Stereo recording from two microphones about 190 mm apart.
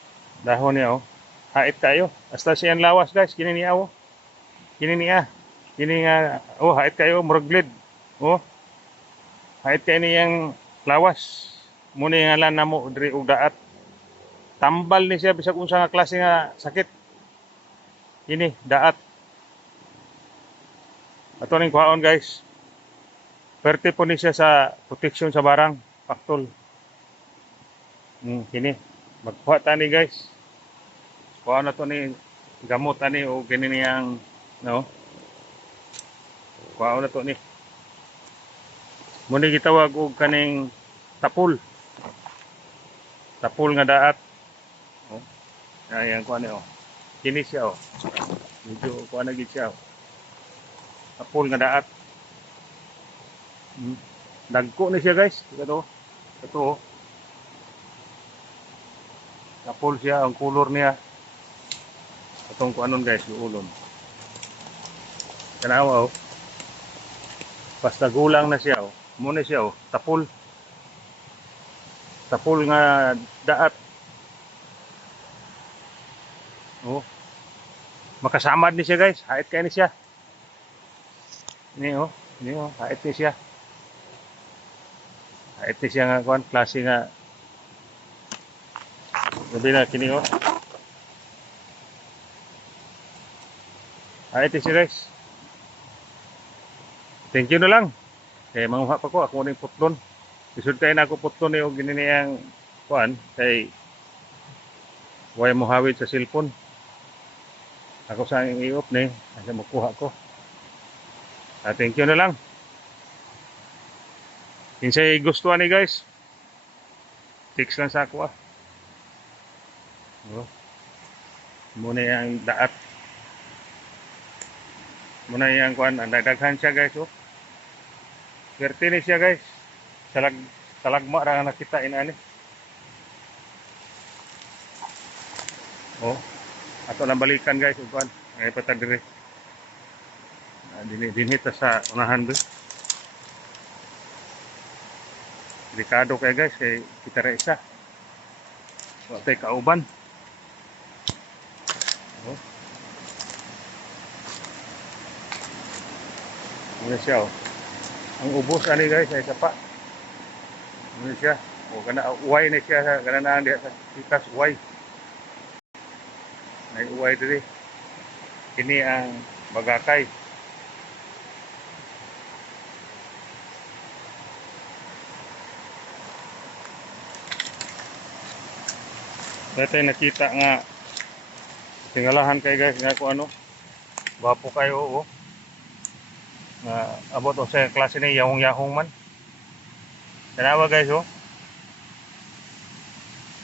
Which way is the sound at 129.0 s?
5° left (ahead or behind).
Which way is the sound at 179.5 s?
25° left (ahead or behind).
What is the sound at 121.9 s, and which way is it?
Speech, 15° left (ahead or behind).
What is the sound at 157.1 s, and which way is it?
Speech, 20° left (ahead or behind).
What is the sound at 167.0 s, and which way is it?
Speech, 10° left (ahead or behind).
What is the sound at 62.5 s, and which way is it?
Speech, 20° right (ahead or behind).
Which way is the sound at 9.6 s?
10° left (ahead or behind).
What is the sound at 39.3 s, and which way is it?
Speech, 5° right (ahead or behind).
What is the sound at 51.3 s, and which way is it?
Speech, 10° right (ahead or behind).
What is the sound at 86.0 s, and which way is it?
Speech, 5° left (ahead or behind).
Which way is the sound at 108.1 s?
5° left (ahead or behind).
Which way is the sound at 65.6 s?
15° right (ahead or behind).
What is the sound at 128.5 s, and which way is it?
A man's voice, 5° left (ahead or behind).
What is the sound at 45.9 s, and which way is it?
Speech, 15° right (ahead or behind).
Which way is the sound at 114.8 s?
Centre (ahead or behind).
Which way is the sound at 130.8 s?
5° left (ahead or behind).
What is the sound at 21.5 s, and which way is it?
Speech, 5° left (ahead or behind).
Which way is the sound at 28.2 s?
10° left (ahead or behind).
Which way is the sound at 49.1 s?
5° right (ahead or behind).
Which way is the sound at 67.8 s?
10° right (ahead or behind).